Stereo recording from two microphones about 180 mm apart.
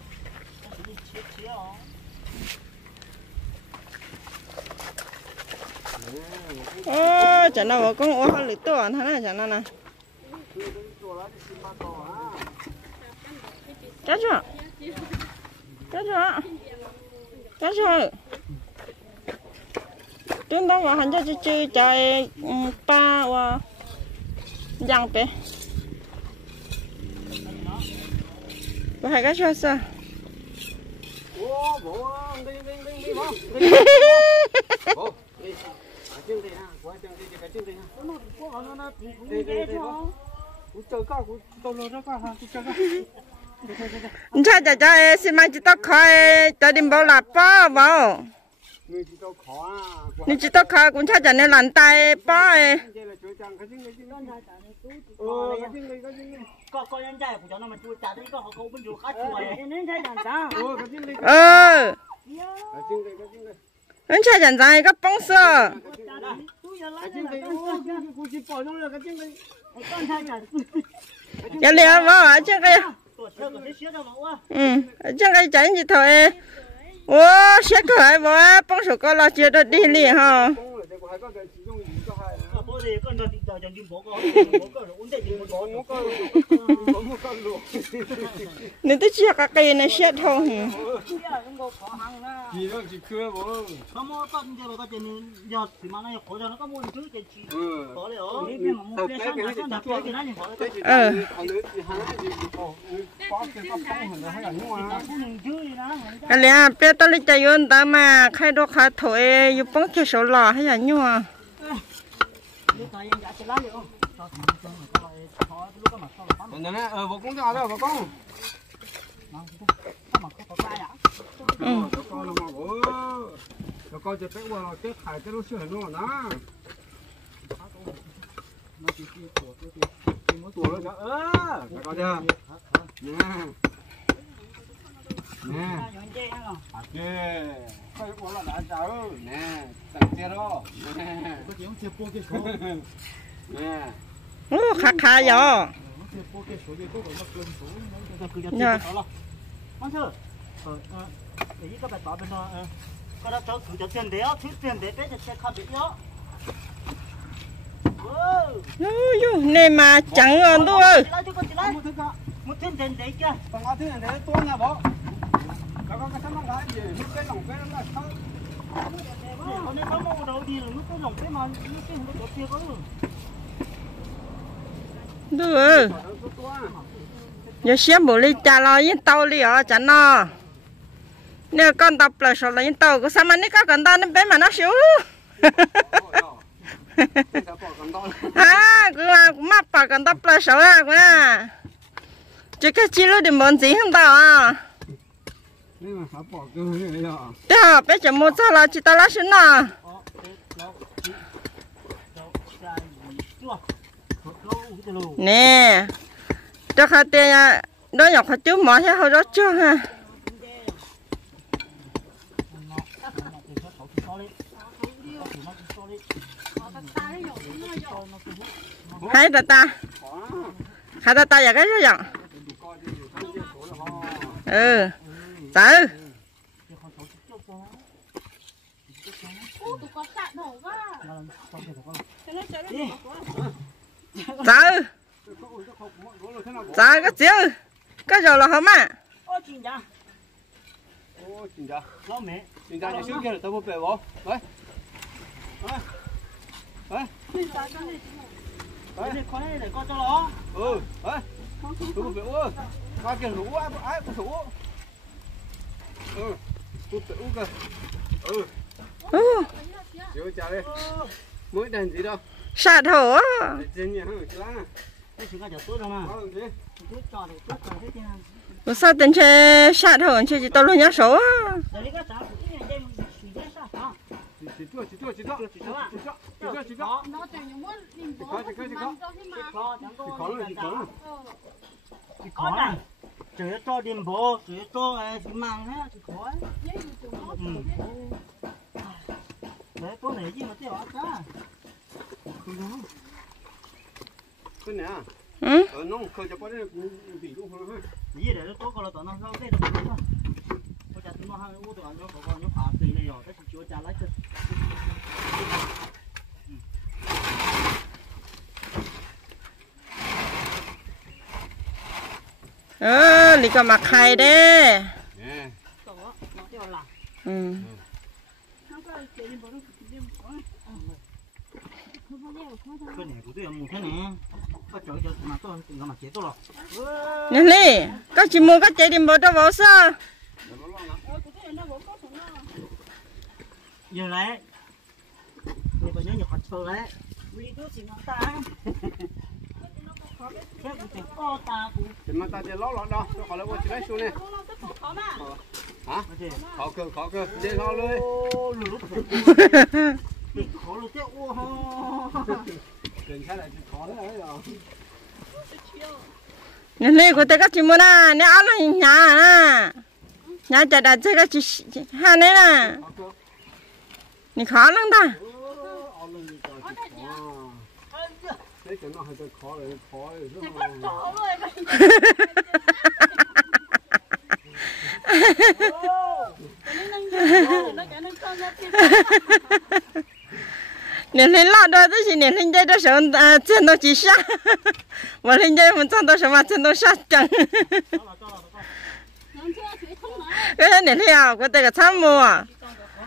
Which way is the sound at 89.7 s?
45° right (ahead or behind).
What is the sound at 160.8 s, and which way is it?
Speech, 25° right (ahead or behind).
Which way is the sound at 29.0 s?
35° right (ahead or behind).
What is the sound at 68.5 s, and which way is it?
Speech, centre (ahead or behind).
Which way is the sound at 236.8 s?
15° right (ahead or behind).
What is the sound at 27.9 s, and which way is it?
Vehicle, 40° right (ahead or behind).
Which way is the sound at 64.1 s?
20° right (ahead or behind).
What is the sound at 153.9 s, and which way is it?
Speech, 45° right (ahead or behind).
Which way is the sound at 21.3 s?
45° right (ahead or behind).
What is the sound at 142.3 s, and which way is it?
Speech, 20° right (ahead or behind).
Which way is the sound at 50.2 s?
25° right (ahead or behind).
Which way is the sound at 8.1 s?
40° right (ahead or behind).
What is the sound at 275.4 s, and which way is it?
Speech, 20° right (ahead or behind).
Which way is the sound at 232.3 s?
45° right (ahead or behind).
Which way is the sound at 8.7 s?
25° right (ahead or behind).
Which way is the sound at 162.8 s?
45° right (ahead or behind).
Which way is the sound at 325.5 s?
20° right (ahead or behind).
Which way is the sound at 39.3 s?
5° right (ahead or behind).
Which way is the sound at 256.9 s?
25° right (ahead or behind).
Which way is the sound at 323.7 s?
30° right (ahead or behind).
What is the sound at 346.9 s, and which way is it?
Speech, 5° left (ahead or behind).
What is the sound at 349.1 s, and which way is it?
Speech, 20° right (ahead or behind).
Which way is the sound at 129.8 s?
Centre (ahead or behind).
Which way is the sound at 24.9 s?
45° right (ahead or behind).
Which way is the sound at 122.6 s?
5° right (ahead or behind).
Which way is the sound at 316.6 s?
30° right (ahead or behind).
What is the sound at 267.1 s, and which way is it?
Speech, 5° right (ahead or behind).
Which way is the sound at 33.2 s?
25° right (ahead or behind).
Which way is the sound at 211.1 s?
5° left (ahead or behind).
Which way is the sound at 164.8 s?
10° left (ahead or behind).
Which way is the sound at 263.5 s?
10° left (ahead or behind).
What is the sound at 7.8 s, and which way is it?
Speech, 25° right (ahead or behind).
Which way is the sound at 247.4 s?
20° right (ahead or behind).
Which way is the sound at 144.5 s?
30° right (ahead or behind).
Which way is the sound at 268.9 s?
30° right (ahead or behind).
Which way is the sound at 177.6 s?
25° right (ahead or behind).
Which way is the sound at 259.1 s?
20° right (ahead or behind).